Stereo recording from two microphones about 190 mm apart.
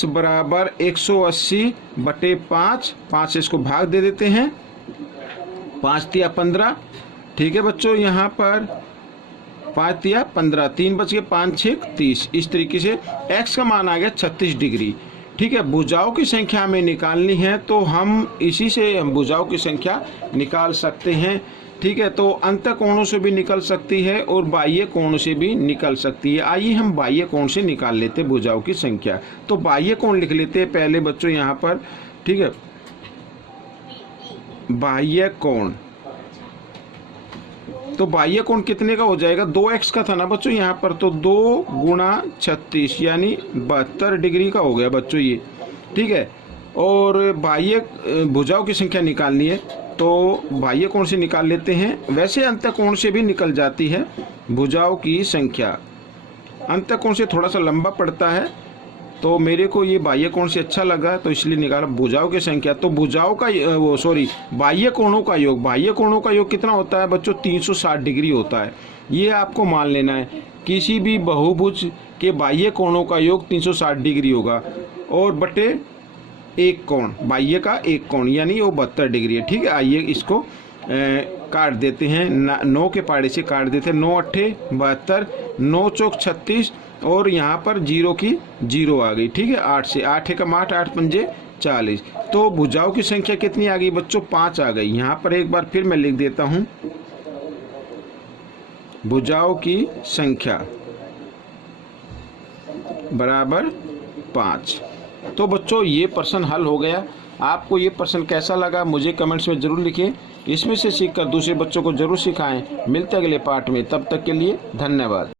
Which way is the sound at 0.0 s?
50° left (ahead or behind).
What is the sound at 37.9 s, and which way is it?
A man's voice, 50° left (ahead or behind).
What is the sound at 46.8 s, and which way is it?
A man's voice, 40° left (ahead or behind).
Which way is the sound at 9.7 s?
50° left (ahead or behind).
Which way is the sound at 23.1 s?
50° left (ahead or behind).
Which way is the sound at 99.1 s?
50° left (ahead or behind).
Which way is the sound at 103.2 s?
45° left (ahead or behind).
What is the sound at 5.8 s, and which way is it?
Speech, 50° left (ahead or behind).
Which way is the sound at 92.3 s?
50° left (ahead or behind).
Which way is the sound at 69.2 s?
50° left (ahead or behind).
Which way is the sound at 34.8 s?
50° left (ahead or behind).